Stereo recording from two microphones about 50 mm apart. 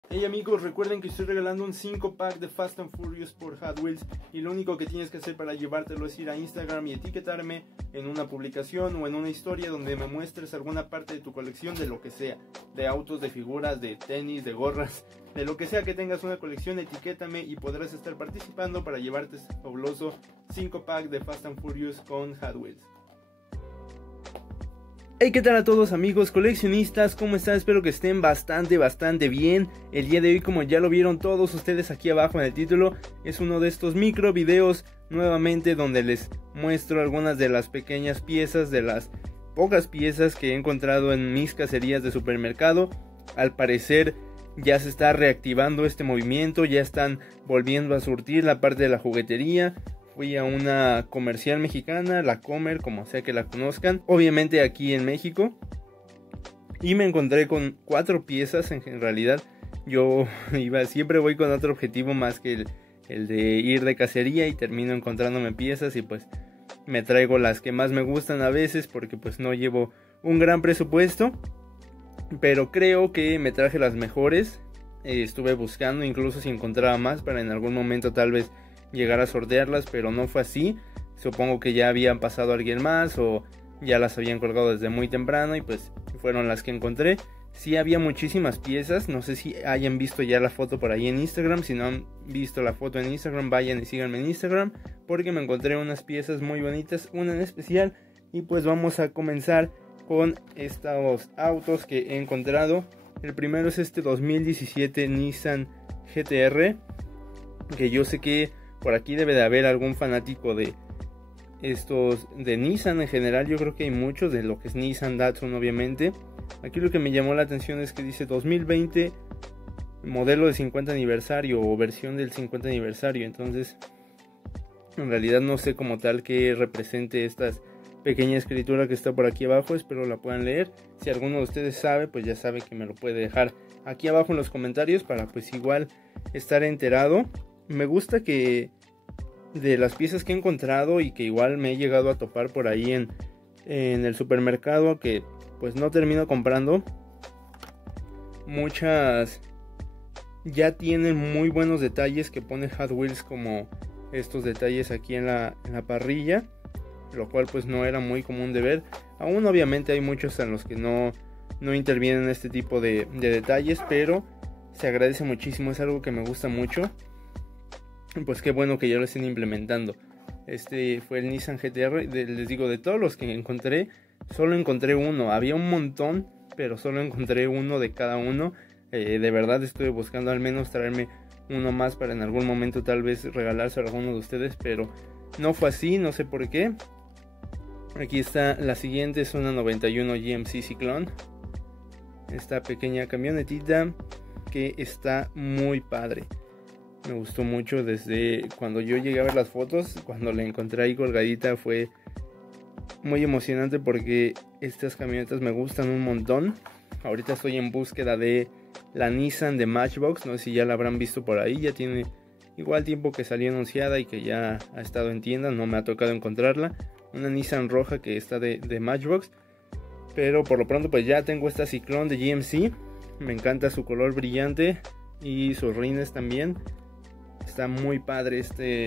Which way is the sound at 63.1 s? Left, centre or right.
Left.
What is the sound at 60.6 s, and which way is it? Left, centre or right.
Speech, centre.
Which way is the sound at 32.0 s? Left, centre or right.
Left.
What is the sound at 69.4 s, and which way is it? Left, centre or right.
Speech, left.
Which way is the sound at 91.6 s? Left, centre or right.
Centre.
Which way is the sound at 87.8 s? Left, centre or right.
Left.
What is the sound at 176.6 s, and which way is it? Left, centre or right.
Speech, centre.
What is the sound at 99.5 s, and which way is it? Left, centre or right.
Speech, right.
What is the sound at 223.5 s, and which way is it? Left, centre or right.
Speech, right.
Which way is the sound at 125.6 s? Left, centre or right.
Left.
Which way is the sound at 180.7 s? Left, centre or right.
Left.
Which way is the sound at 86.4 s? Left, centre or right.
Centre.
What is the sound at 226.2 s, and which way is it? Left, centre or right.
Speech, centre.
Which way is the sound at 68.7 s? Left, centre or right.
Centre.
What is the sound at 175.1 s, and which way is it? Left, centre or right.
Speech, left.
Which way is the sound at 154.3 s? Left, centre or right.
Centre.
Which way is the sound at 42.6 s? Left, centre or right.
Left.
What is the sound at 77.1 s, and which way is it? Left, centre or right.
Speech, left.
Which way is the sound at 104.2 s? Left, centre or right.
Left.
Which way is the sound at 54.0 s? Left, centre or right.
Centre.